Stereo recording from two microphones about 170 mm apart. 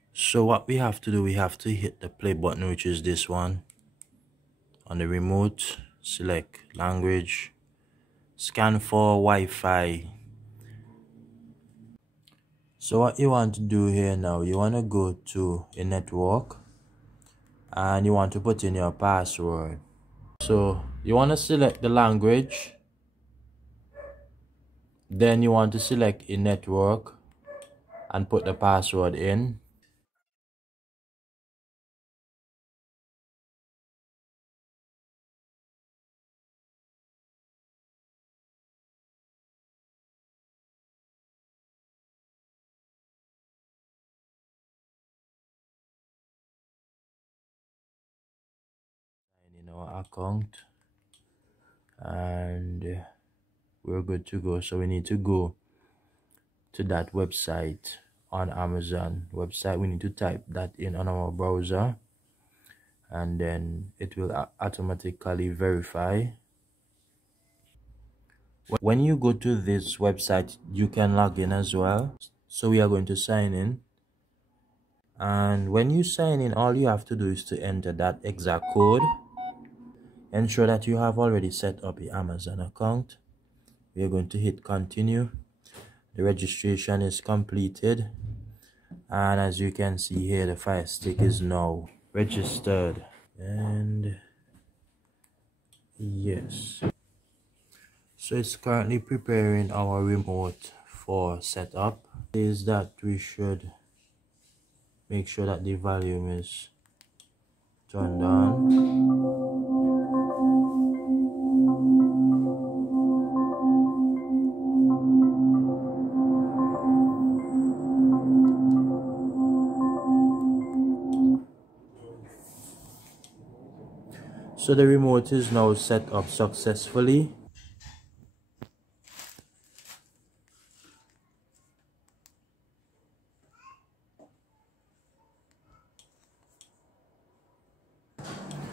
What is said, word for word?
So what we have to do, we have to hit the play button, which is this one on the remote. Select language, scan for Wi-Fi. So what you want to do here now, you want to go to a network and you want to put in your password. So you want to select the language, then you want to select a network and put the password in. In our account, and we're good to go. So we need to go to that website on Amazon website. We need to type that in on our browser, and then it will automatically verify. When you go to this website, you can log in as well. So we are going to sign in, and when you sign in, all you have to do is to enter that exact code. Ensure that you have already set up your Amazon account. We are going to hit continue. The registration is completed, and as you can see here, the Fire Stick is now registered. And yes, so it's currently preparing our remote for setup. Is that we should make sure that the volume is turned on. So the remote is now set up successfully.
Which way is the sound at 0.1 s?
5° right (ahead or behind).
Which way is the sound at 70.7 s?
30° right (ahead or behind).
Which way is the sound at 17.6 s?
5° right (ahead or behind).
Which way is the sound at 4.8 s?
5° right (ahead or behind).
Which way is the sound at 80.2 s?
20° right (ahead or behind).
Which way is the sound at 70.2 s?
15° right (ahead or behind).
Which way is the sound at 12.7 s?
Centre (ahead or behind).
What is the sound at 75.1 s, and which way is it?
Speech, 20° right (ahead or behind).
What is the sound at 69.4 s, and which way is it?
Speech, 5° right (ahead or behind).